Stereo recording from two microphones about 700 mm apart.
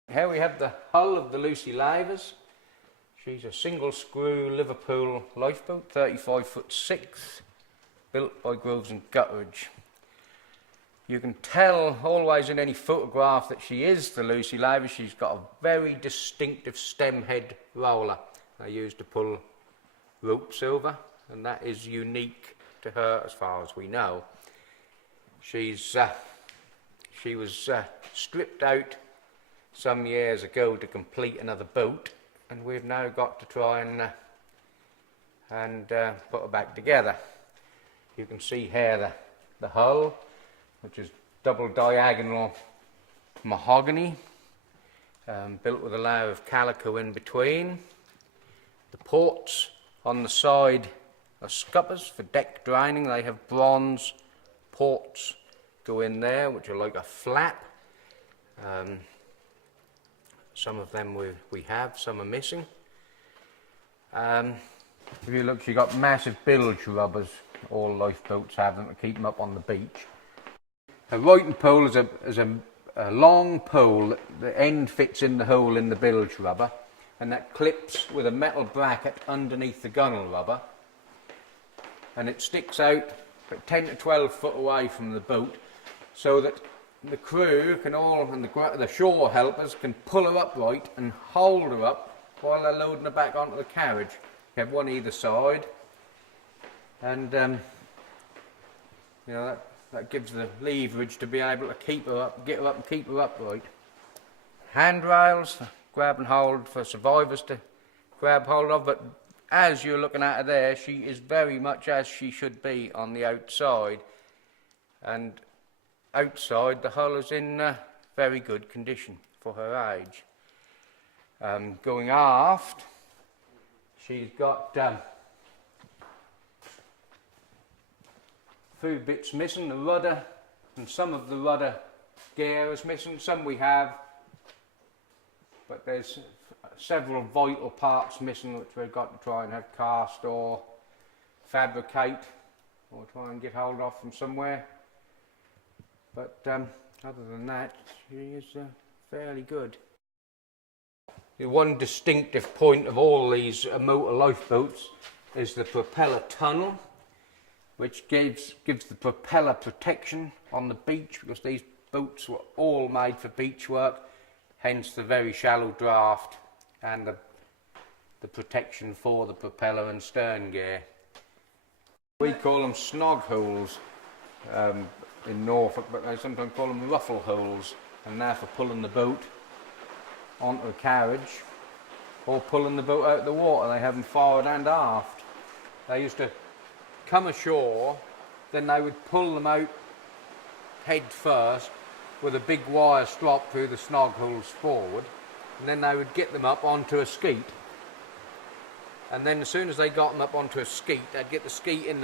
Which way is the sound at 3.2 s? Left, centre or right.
Left.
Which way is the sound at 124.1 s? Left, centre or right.
Left.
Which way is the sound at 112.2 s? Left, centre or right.
Left.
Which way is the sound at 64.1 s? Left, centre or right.
Left.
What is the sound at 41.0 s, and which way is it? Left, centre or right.
Speech, left.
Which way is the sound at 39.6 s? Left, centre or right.
Left.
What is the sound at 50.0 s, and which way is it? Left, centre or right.
A man's voice, left.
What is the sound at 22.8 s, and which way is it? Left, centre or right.
Speech, left.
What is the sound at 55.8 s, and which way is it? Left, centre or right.
Speech, left.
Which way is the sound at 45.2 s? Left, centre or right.
Left.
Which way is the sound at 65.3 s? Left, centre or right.
Left.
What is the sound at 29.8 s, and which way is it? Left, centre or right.
Speech, left.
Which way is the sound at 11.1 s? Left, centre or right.
Left.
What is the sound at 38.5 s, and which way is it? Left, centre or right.
Speech, left.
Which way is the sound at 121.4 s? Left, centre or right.
Left.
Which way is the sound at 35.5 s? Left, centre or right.
Left.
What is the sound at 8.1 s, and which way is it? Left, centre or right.
A man's voice, left.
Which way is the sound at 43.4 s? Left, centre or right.
Left.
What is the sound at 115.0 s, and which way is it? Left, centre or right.
A man's voice, left.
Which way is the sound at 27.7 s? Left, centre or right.
Left.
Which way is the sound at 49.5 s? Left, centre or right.
Left.